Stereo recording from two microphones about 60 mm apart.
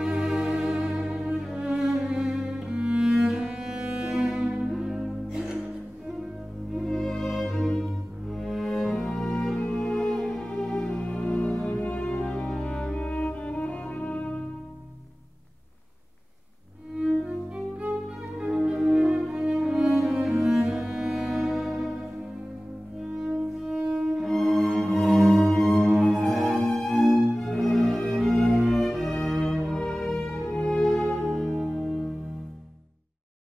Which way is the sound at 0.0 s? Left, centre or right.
Centre.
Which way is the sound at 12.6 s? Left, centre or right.
Centre.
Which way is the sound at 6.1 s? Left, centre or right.
Centre.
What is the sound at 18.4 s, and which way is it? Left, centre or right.
Music, centre.